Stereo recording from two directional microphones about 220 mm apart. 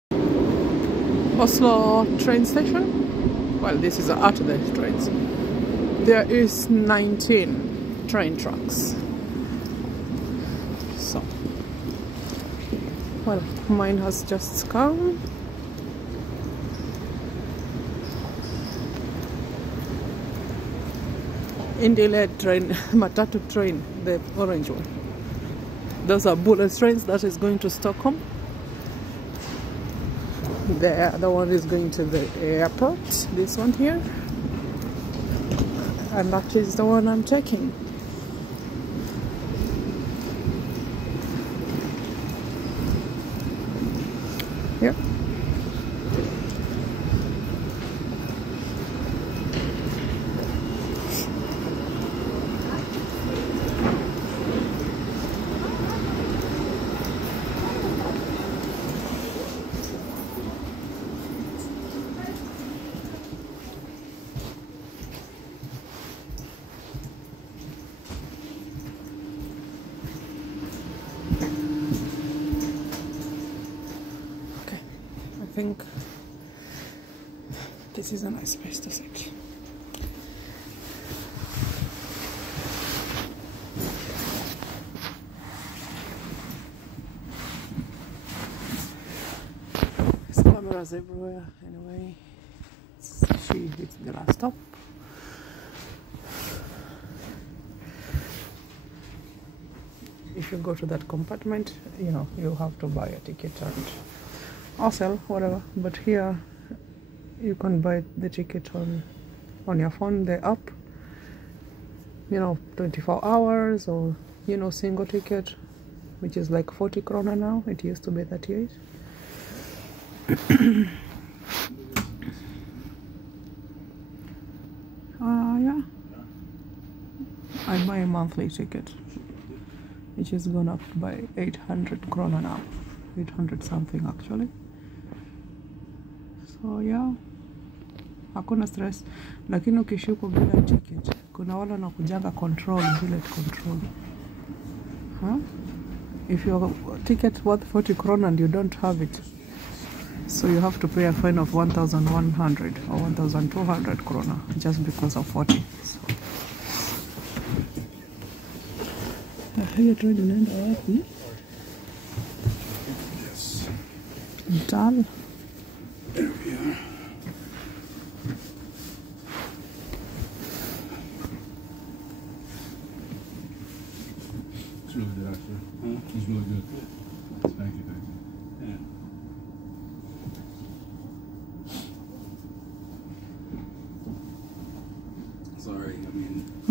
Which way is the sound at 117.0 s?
5° left (ahead or behind).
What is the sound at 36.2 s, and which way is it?
Speech, 15° left (ahead or behind).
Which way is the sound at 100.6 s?
5° left (ahead or behind).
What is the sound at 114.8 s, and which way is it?
Speech, 5° left (ahead or behind).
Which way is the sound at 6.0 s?
10° left (ahead or behind).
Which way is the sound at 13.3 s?
15° left (ahead or behind).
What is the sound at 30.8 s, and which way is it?
Speech, 15° left (ahead or behind).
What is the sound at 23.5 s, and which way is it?
Speech, 15° left (ahead or behind).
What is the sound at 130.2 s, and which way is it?
Speech, centre (ahead or behind).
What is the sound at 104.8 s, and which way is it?
Speech, 5° right (ahead or behind).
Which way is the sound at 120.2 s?
10° right (ahead or behind).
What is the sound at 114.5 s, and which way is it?
Speech, 20° left (ahead or behind).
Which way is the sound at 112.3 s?
5° left (ahead or behind).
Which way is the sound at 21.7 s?
15° left (ahead or behind).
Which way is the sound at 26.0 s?
10° left (ahead or behind).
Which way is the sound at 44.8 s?
10° left (ahead or behind).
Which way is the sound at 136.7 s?
Centre (ahead or behind).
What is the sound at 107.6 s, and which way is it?
Speech, 5° left (ahead or behind).